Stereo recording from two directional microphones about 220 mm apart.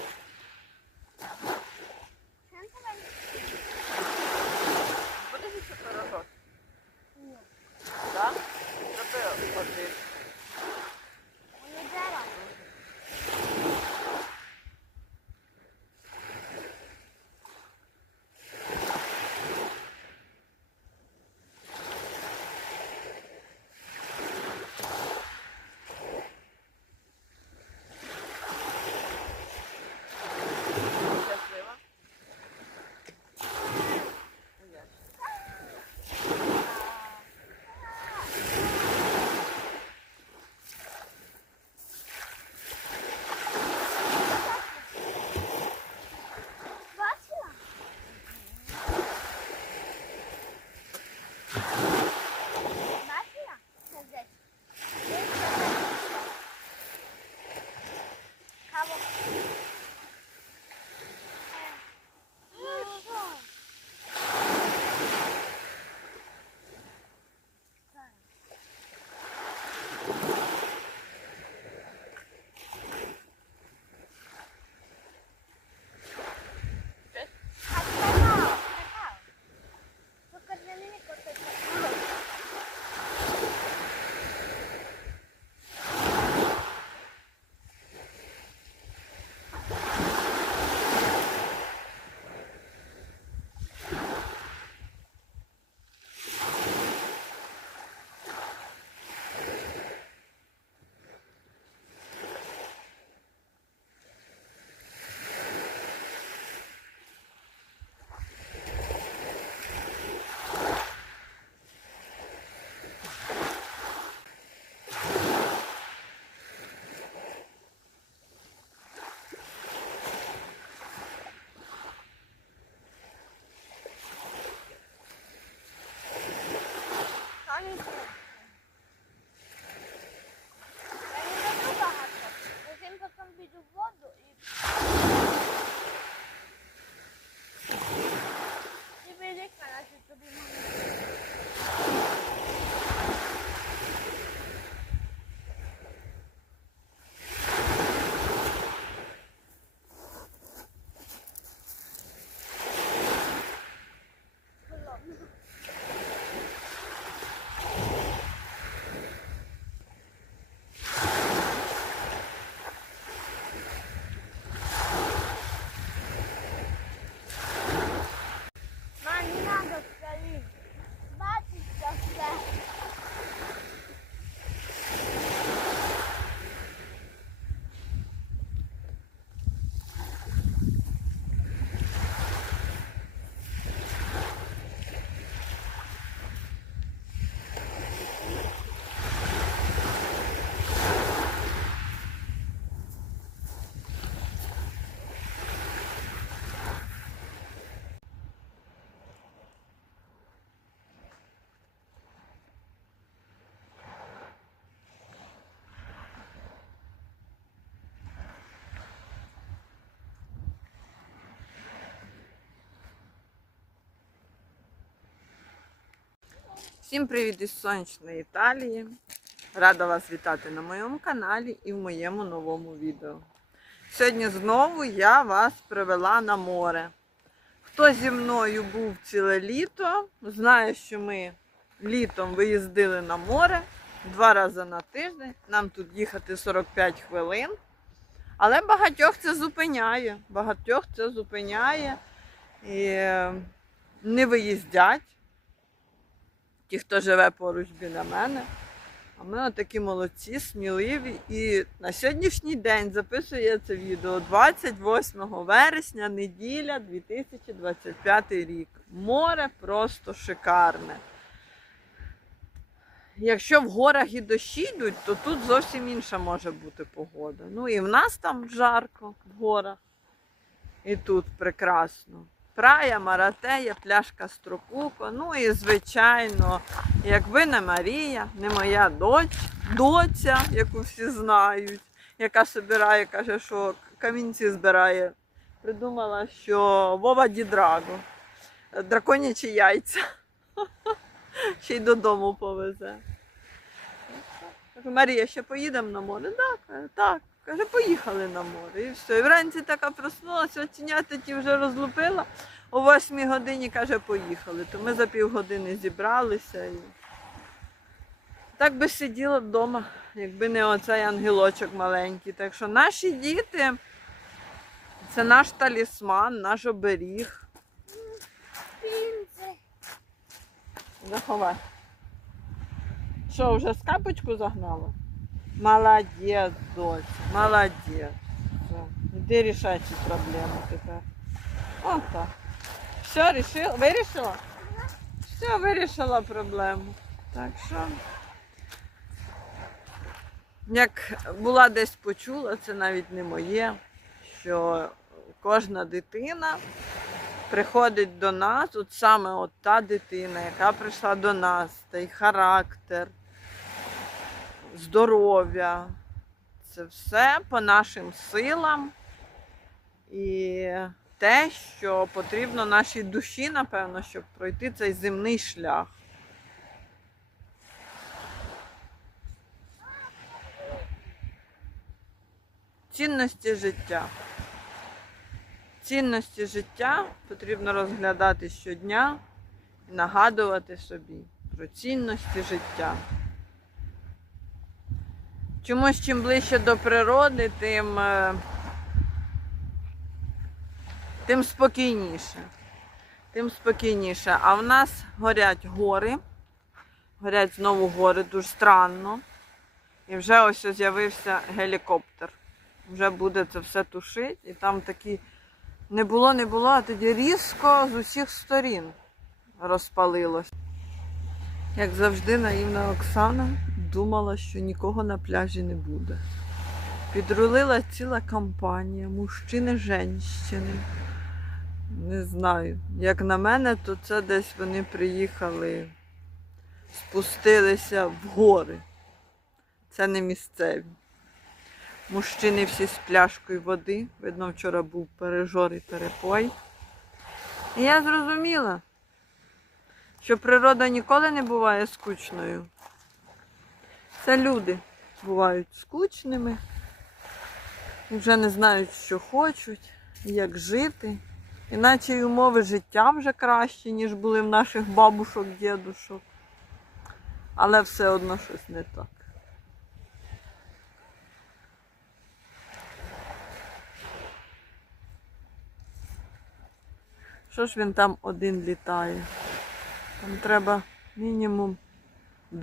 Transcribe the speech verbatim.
Подивіться пирожок. Ні. Так? Зроби один. Вони дерева. Всім привіт із сонячної Італії! Рада вас вітати на моєму каналі і в моєму новому відео. Сьогодні знову я вас привела на море. Хто зі мною був ціле літо, знає, що ми літом виїздили на море два рази на тиждень. Нам тут їхати сорок п'ять хвилин. Але багатьох це зупиняє. Багатьох це зупиняє і не виїздять. ті, хто живе поруч біля мене. А ми такі молодці, сміливі. І на сьогоднішній день записує це відео двадцять восьмого вересня, неділя, дві тисячі двадцять п'ятий рік. Море просто шикарне. Якщо в горах і дощі йдуть, то тут зовсім інша може бути погода. Ну і в нас там жарко в горах. І тут прекрасно. Прая, Маратея, пляшка Строкуко. Ну і, звичайно, якби не Марія, не моя доць, доця, яку всі знають, яка збирає, каже, що камінці збирає. Придумала, що Вова Дідраго, драконячі яйця. Ще й додому повезе. Кажу, Марія, ще поїдемо на море? Так, так. Каже, поїхали на море. І все. І вранці така проснулася, оцінята ті вже розлупила. О восьмій годині, каже, поїхали. То ми за півгодини зібралися. І... Так би сиділа вдома, якби не оцей ангелочок маленький. Так що наші діти, це наш талісман, наш оберіг. Заховай. Що, вже скапочку загнала? Молодець, доця, молодець. Іди рішай цю проблему тепер. О, так. Все, рішила? Вирішила? Все, вирішила проблему. Так що, як була десь почула, це навіть не моє, що кожна дитина приходить до нас, от саме от та дитина, яка прийшла до нас, той характер, здоров'я, це все по нашим силам і те, що потрібно нашій душі, напевно, щоб пройти цей земний шлях. Цінності життя. Цінності життя потрібно розглядати щодня і нагадувати собі про цінності життя. Чомусь, чим ближче до природи, тим, тим спокійніше. Тим спокійніше. А в нас горять гори, горять знову гори, дуже странно. І вже ось з'явився гелікоптер. Вже буде це все тушити. І там такі не було, не було, а тоді різко з усіх сторін розпалилось. Як завжди, наївна Оксана думала, що нікого на пляжі не буде. Підрулила ціла компанія, мужчини, жінки. Не знаю, як на мене, то це десь вони приїхали, спустилися в гори. Це не місцеві. Мужчини всі з пляшкою води. Видно, вчора був пережор і перепой. І я зрозуміла, що природа ніколи не буває скучною. Це люди бувають скучними і вже не знають, що хочуть, як жити. Іначе й умови життя вже кращі, ніж були в наших бабушок, дідушок. Але все одно щось не так. Що ж він там один літає? Там треба мінімум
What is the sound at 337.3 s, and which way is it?
Speech, centre (ahead or behind).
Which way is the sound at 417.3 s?
Centre (ahead or behind).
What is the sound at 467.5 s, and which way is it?
Speech, 10° left (ahead or behind).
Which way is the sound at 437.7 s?
10° left (ahead or behind).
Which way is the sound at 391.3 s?
Centre (ahead or behind).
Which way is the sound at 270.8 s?
5° left (ahead or behind).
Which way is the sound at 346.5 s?
40° left (ahead or behind).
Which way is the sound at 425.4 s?
Centre (ahead or behind).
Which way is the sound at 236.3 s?
Centre (ahead or behind).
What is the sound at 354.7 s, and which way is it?
Speech, centre (ahead or behind).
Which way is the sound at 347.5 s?
Centre (ahead or behind).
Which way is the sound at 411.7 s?
Centre (ahead or behind).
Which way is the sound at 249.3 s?
5° left (ahead or behind).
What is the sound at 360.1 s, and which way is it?
Speech, centre (ahead or behind).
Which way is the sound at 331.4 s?
Centre (ahead or behind).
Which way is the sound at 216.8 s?
Centre (ahead or behind).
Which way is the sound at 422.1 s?
Centre (ahead or behind).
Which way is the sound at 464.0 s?
30° right (ahead or behind).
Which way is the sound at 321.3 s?
Centre (ahead or behind).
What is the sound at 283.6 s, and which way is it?
Speech, 5° right (ahead or behind).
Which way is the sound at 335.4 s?
Centre (ahead or behind).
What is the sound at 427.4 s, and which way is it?
Speech, centre (ahead or behind).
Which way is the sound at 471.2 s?
10° left (ahead or behind).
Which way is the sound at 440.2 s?
5° left (ahead or behind).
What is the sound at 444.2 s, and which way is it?
Speech, 10° left (ahead or behind).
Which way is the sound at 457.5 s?
15° left (ahead or behind).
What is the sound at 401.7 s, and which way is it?
Speech, 5° left (ahead or behind).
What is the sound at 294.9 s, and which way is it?
Speech, centre (ahead or behind).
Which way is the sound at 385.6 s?
Centre (ahead or behind).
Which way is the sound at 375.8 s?
Centre (ahead or behind).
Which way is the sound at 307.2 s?
10° left (ahead or behind).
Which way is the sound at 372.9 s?
5° right (ahead or behind).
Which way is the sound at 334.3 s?
15° left (ahead or behind).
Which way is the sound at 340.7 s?
Centre (ahead or behind).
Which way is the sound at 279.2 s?
10° right (ahead or behind).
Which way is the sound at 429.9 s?
Centre (ahead or behind).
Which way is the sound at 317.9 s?
10° left (ahead or behind).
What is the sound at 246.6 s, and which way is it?
Speech, centre (ahead or behind).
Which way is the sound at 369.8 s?
20° right (ahead or behind).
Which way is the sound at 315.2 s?
5° right (ahead or behind).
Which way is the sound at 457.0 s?
10° left (ahead or behind).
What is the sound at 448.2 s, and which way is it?
Speech, 20° left (ahead or behind).